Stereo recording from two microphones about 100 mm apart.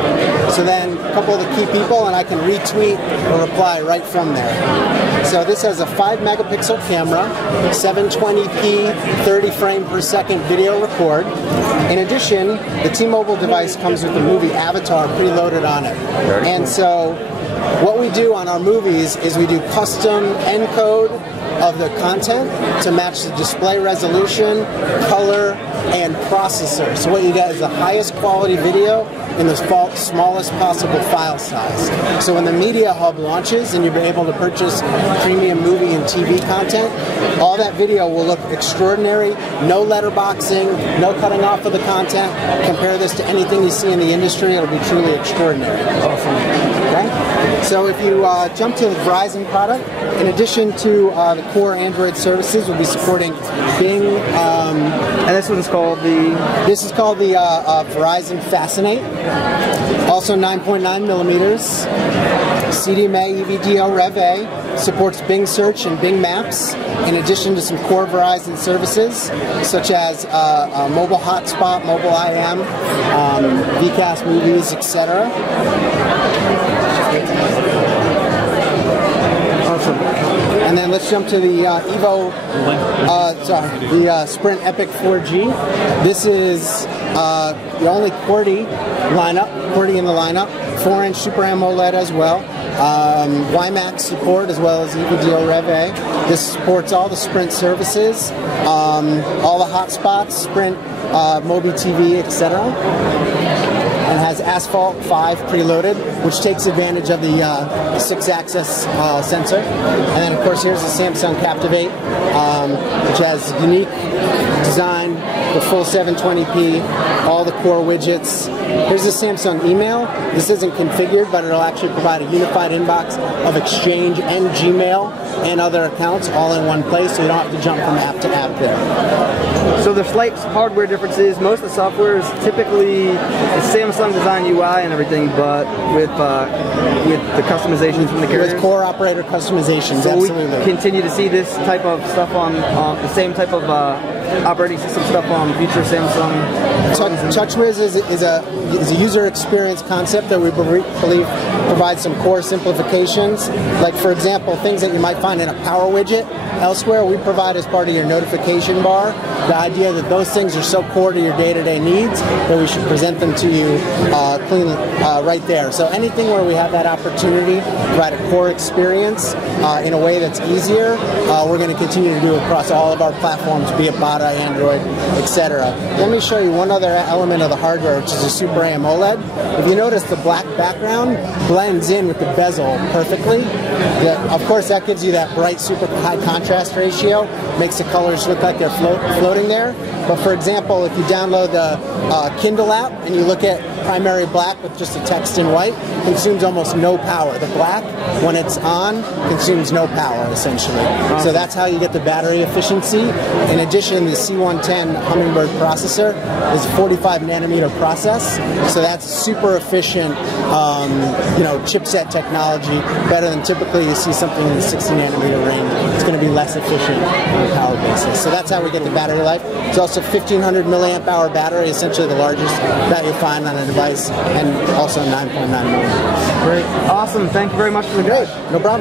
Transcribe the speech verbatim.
So then a couple of the key people, and I can retweet or reply right from there. So this has a five megapixel camera, seven twenty p, thirty frame per second video record. In addition, the T-Mobile device comes with the movie Avatar preloaded on it. Very and cool. So what we do on our movies is we do custom encode of the content to match the display resolution, color, and processor. So what you get is the highest quality video in the smallest possible file size. So when the Media Hub launches and you'll be able to purchase premium movie and T V content, all that video will look extraordinary, no letterboxing, no cutting off of the content. Compare this to anything you see in the industry, it'll be truly extraordinary. Okay? So if you uh, jump to the Verizon product, in addition to uh, the core Android services, we'll be supporting Bing. Um, and this one is called the... This is called the uh, uh, Verizon Fascinate. Also nine point nine millimeters. C D M A E V D O Rev A. Supports Bing Search and Bing Maps, in addition to some core Verizon services, such as uh, uh, mobile hotspot, mobile I M, um, Vcast movies, et cetera. And then let's jump to the uh, Evo, uh, sorry, the uh, Sprint Epic four G. This is uh, the only QWERTY lineup, QWERTY in the lineup, four inch Super AMOLED as well, um, WiMAX support as well as E V D O Rev A. This supports all the Sprint services, um, all the hotspots, Sprint, uh, MobiTV, et cetera. And has Asphalt five preloaded, which takes advantage of the uh, six axis uh, sensor. And then, of course, here's the Samsung Captivate, um, which has unique design, the full seven twenty p, all the core widgets. Here's the Samsung Email. This isn't configured, but it'll actually provide a unified inbox of Exchange and Gmail and other accounts all in one place, so you don't have to jump from app to app there. So there's slight hardware differences. Most of the software is typically it's Samsung design U I and everything, but with uh, with the customizations from the carriers. With core operator customizations, so absolutely. We continue to see this type of stuff on uh, the same type of uh, operating system stuff on future Samsung. Touch, TouchWiz is, is a is a user experience concept that we believe provides some core simplifications. Like, for example, things that you might find in a power widget elsewhere, we provide as part of your notification bar. The idea that those things are so core to your day-to-day needs that we should present them to you uh, clean uh, right there. So anything where we have that opportunity to provide a core experience uh, in a way that's easier, uh, we're going to continue to do across all of our platforms, be it Bada, Android, et cetera. Let me show you one other element of the hardware, which is a Super AMOLED. If you notice, the black background blends in with the bezel perfectly. The, of course, that gives you that bright, super high contrast ratio, makes the colors look like they're float, floating there. But for example, if you download the uh, Kindle app and you look at primary black with just the text in white, it consumes almost no power. The black, when it's on, consumes no power, essentially. Awesome. So that's how you get the battery efficiency. In addition, the C one ten Hummingbird processor is a forty-five nanometer process, so that's super efficient, um, you know, chipset technology, better than typically you see something in the sixty nanometer range. It's going to be less efficient on a power basis. So that's how we get the battery life. It's also fifteen hundred milliamp hour battery, essentially the largest that you'll find on a device, and also nine point nine millimeters. Great. Awesome. Thank you very much for the great. No problem.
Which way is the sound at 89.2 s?
50° left (ahead or behind).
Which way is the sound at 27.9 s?
45° left (ahead or behind).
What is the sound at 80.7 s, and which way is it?
Speech, 50° left (ahead or behind).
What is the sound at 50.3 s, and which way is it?
Speech, 40° left (ahead or behind).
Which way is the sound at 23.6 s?
40° left (ahead or behind).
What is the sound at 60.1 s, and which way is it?
Speech, 50° left (ahead or behind).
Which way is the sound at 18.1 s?
40° left (ahead or behind).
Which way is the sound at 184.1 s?
45° left (ahead or behind).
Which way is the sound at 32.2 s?
35° left (ahead or behind).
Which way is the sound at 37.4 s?
35° left (ahead or behind).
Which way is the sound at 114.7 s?
50° left (ahead or behind).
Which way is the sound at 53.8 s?
50° left (ahead or behind).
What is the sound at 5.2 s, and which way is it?
Speech, 30° left (ahead or behind).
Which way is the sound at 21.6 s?
40° left (ahead or behind).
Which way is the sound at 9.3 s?
40° left (ahead or behind).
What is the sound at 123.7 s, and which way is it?
A man's voice, 55° left (ahead or behind).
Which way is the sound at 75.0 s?
45° left (ahead or behind).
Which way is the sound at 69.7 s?
40° left (ahead or behind).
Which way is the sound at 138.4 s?
45° left (ahead or behind).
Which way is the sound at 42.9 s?
45° left (ahead or behind).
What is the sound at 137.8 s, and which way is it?
Speech, 25° left (ahead or behind).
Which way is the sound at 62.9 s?
50° left (ahead or behind).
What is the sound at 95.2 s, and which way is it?
Speech, 50° left (ahead or behind).